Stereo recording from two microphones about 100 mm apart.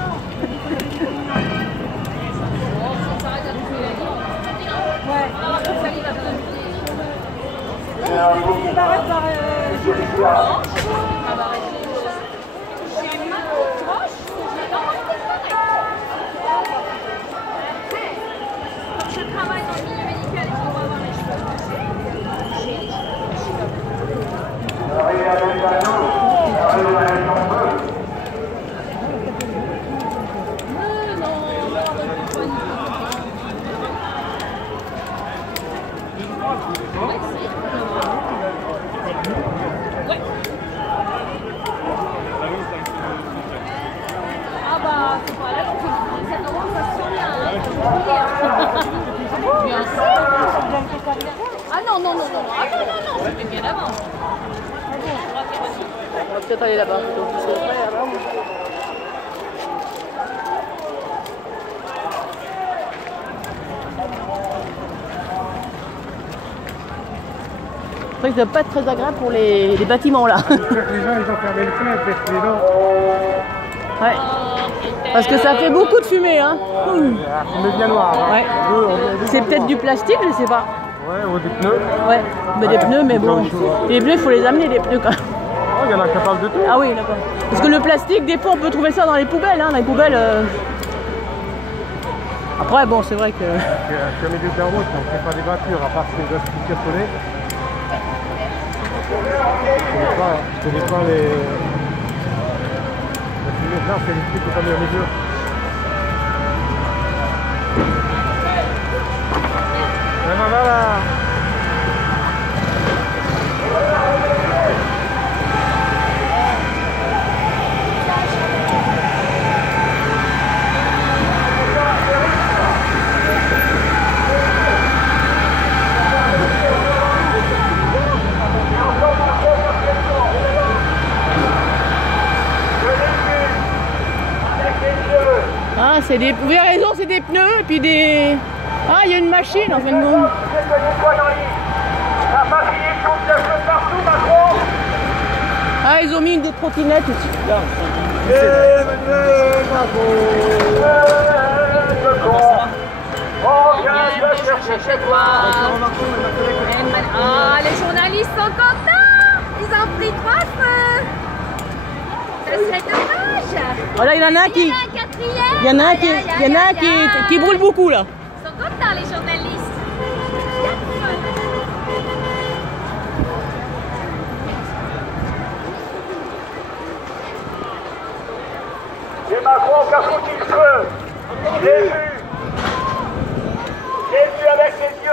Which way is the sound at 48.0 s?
20° left (ahead or behind).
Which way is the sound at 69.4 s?
10° right (ahead or behind).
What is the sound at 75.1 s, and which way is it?
Speech, 35° right (ahead or behind).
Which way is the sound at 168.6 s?
15° right (ahead or behind).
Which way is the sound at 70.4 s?
40° right (ahead or behind).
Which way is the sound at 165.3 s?
15° right (ahead or behind).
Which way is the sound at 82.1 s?
20° right (ahead or behind).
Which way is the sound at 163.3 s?
25° right (ahead or behind).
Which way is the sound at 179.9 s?
5° right (ahead or behind).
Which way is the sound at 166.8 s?
50° right (ahead or behind).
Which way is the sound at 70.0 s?
25° right (ahead or behind).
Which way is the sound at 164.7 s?
5° right (ahead or behind).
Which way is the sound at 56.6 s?
60° left (ahead or behind).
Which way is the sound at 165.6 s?
35° right (ahead or behind).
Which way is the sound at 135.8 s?
90° right.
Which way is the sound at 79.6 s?
10° right (ahead or behind).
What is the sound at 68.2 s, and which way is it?
Speech, 10° right (ahead or behind).